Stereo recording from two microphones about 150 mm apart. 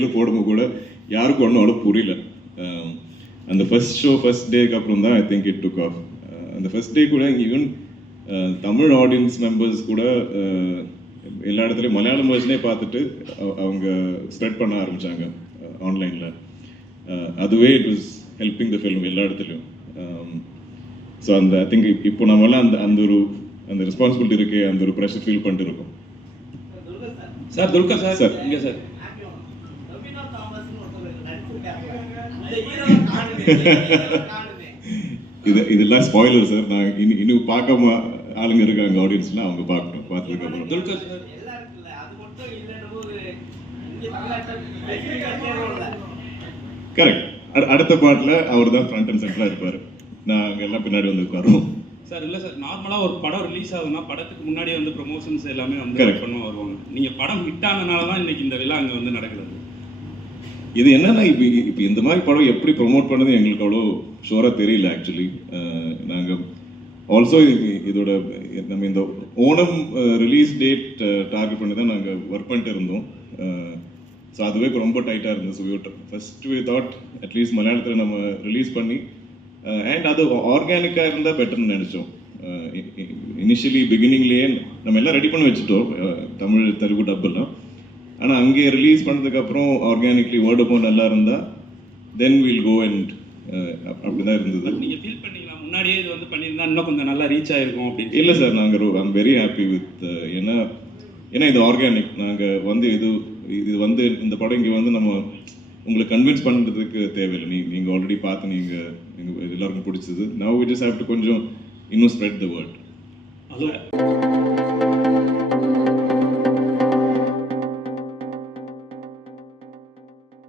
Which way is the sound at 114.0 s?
Centre (ahead or behind).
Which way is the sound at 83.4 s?
90° left.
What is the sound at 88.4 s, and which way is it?
A man's voice, 90° left.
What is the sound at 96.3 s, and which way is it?
A man's voice, 90° left.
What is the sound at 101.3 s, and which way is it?
A man's voice, 90° left.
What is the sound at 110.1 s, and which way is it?
A man's voice, 90° left.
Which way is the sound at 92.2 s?
90° left.